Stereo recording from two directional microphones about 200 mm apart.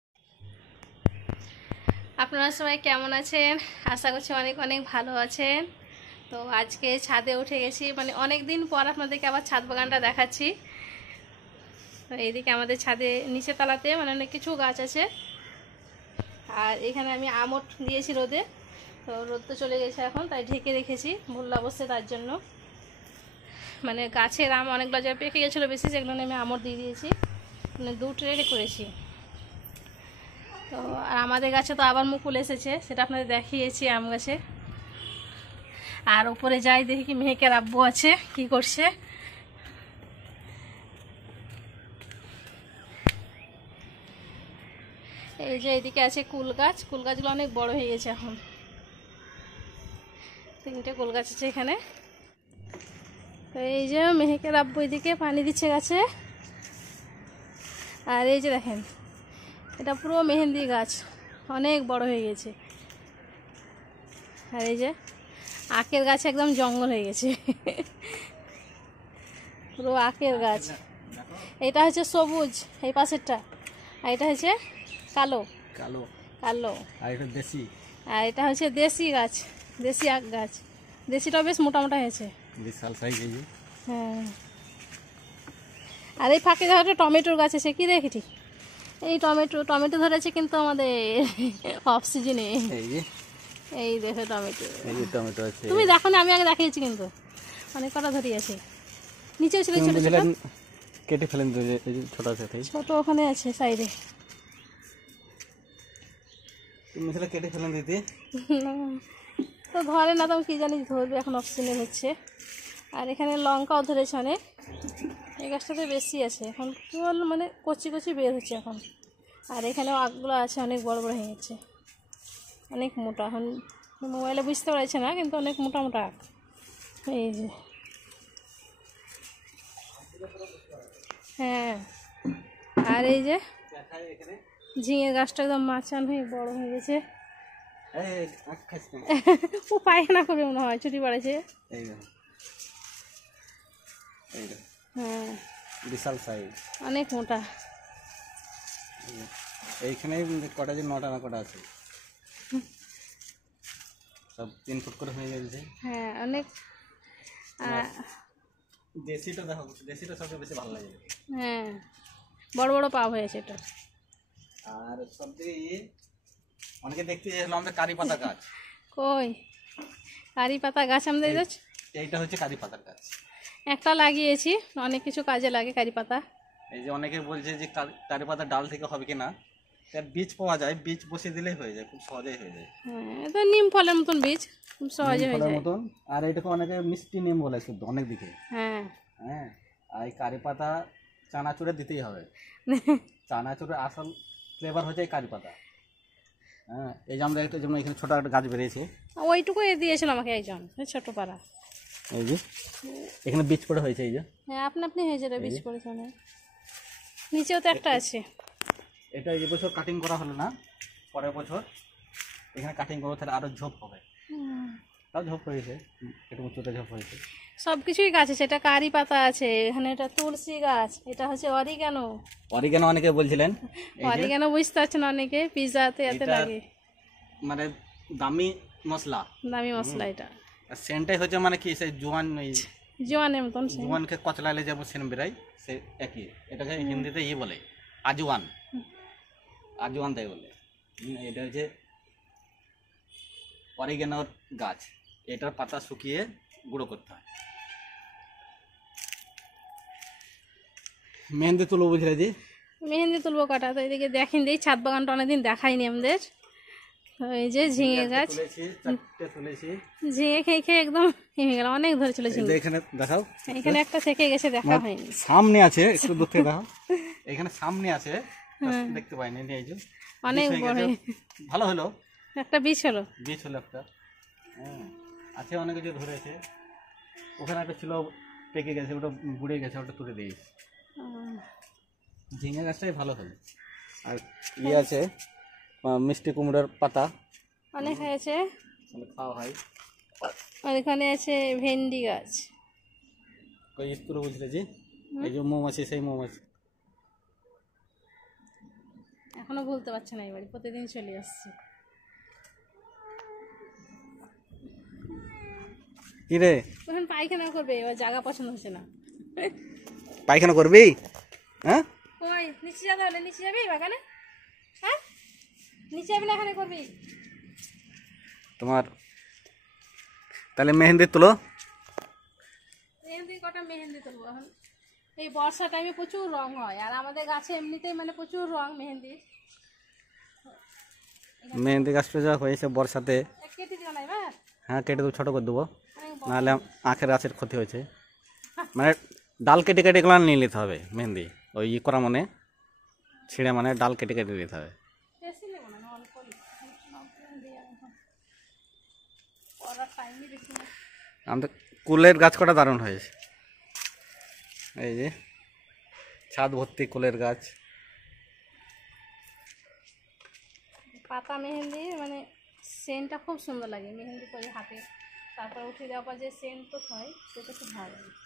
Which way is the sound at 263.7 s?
Centre (ahead or behind).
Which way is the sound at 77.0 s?
55° left (ahead or behind).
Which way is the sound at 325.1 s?
35° left (ahead or behind).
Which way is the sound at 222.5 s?
30° left (ahead or behind).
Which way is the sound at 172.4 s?
15° left (ahead or behind).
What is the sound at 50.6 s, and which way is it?
A woman's voice, 15° right (ahead or behind).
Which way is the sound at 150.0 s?
20° right (ahead or behind).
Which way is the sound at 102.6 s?
5° right (ahead or behind).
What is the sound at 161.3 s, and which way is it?
A woman's voice, centre (ahead or behind).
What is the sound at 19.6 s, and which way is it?
A woman's voice, 20° right (ahead or behind).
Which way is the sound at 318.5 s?
5° left (ahead or behind).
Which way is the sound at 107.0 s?
15° right (ahead or behind).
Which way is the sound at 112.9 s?
5° right (ahead or behind).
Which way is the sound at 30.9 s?
10° right (ahead or behind).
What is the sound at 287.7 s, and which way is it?
Speech, centre (ahead or behind).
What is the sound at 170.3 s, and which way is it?
A woman's voice, centre (ahead or behind).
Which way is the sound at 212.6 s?
5° right (ahead or behind).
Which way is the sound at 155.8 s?
10° left (ahead or behind).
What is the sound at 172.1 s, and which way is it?
Speech, 35° left (ahead or behind).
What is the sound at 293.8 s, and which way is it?
Speech, 30° left (ahead or behind).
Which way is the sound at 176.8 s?
15° left (ahead or behind).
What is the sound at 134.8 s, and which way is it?
A woman's voice, centre (ahead or behind).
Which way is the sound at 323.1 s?
60° left (ahead or behind).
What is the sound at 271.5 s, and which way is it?
A woman's voice, 15° left (ahead or behind).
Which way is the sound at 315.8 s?
Centre (ahead or behind).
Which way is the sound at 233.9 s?
20° left (ahead or behind).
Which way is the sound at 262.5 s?
50° left (ahead or behind).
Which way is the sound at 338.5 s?
5° right (ahead or behind).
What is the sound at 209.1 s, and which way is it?
Speech, 40° right (ahead or behind).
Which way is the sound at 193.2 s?
15° left (ahead or behind).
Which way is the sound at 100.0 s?
25° right (ahead or behind).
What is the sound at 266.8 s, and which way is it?
A woman's voice, centre (ahead or behind).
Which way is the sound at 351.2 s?
Centre (ahead or behind).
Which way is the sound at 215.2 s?
10° left (ahead or behind).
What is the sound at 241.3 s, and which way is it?
Speech, 10° right (ahead or behind).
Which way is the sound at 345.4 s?
15° left (ahead or behind).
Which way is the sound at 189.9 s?
10° left (ahead or behind).